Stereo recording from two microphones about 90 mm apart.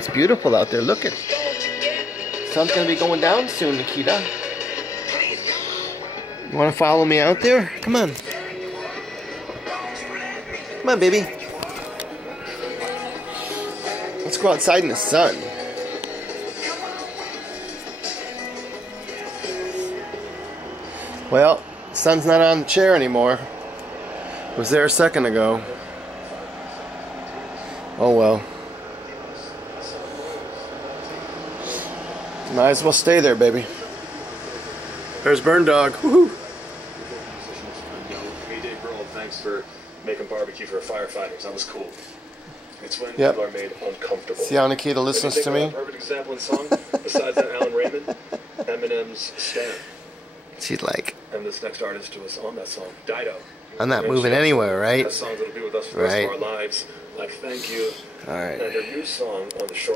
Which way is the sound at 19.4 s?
10° right (ahead or behind).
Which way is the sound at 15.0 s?
15° right (ahead or behind).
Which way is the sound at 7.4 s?
5° right (ahead or behind).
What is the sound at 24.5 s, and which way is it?
Speech, 10° right (ahead or behind).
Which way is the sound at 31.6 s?
15° right (ahead or behind).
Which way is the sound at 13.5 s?
15° right (ahead or behind).